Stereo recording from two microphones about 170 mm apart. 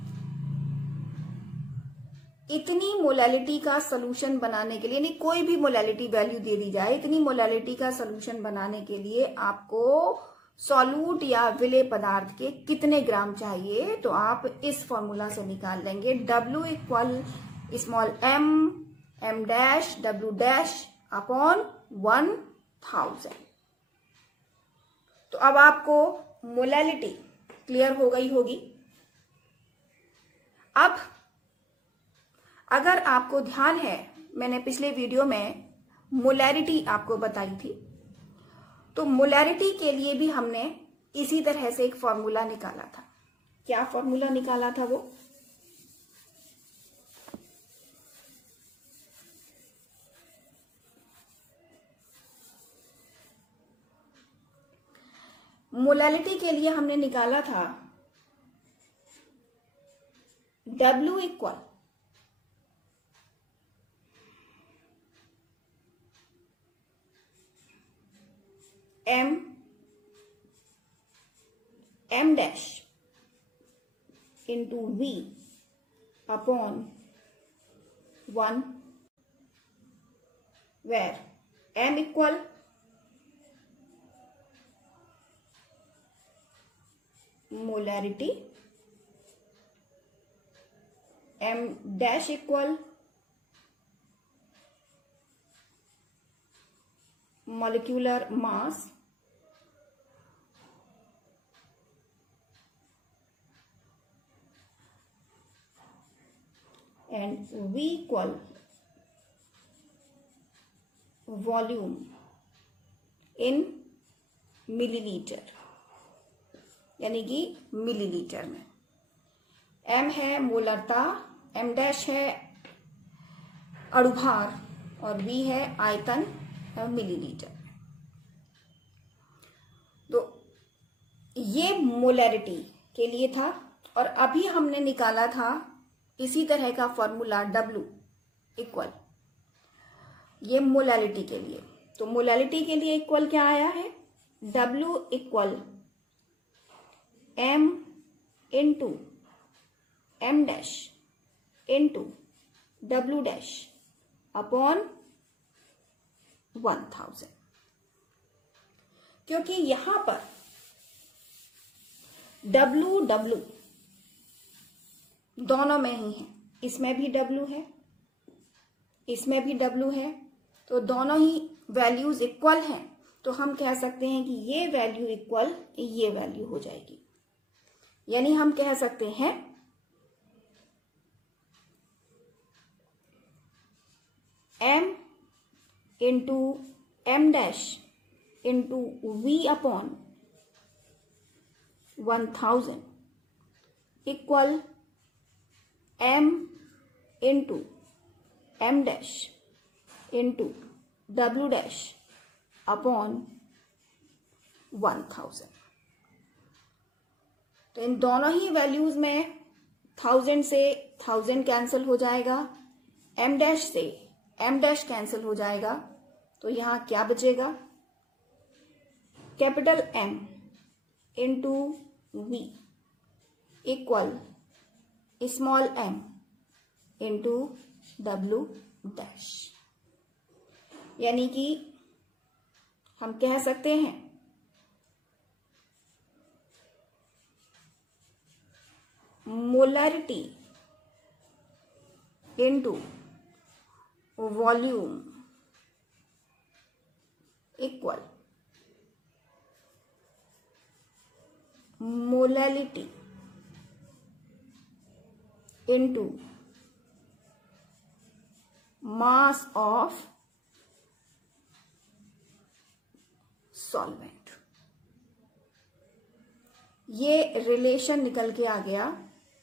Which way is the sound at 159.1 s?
30° left (ahead or behind).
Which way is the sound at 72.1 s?
40° left (ahead or behind).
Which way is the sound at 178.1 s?
25° left (ahead or behind).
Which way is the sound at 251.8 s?
30° left (ahead or behind).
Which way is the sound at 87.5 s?
45° left (ahead or behind).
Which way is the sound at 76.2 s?
45° left (ahead or behind).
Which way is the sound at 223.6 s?
30° left (ahead or behind).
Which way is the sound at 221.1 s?
35° left (ahead or behind).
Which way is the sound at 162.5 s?
40° left (ahead or behind).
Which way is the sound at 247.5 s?
25° left (ahead or behind).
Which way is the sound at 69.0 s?
40° left (ahead or behind).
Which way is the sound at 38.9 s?
15° left (ahead or behind).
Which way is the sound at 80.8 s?
45° left (ahead or behind).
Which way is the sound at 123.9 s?
30° left (ahead or behind).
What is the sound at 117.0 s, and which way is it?
A woman's voice, 35° left (ahead or behind).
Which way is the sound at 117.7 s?
15° left (ahead or behind).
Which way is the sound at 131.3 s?
25° left (ahead or behind).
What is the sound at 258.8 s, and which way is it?
A woman's voice, 30° left (ahead or behind).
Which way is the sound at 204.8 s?
25° left (ahead or behind).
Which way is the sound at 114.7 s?
35° left (ahead or behind).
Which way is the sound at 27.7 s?
20° left (ahead or behind).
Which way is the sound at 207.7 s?
25° left (ahead or behind).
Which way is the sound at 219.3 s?
30° left (ahead or behind).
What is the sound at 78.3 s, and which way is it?
A woman's voice, 40° left (ahead or behind).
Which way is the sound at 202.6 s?
30° left (ahead or behind).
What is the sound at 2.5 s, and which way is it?
A woman's voice, 25° left (ahead or behind).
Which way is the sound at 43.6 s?
45° left (ahead or behind).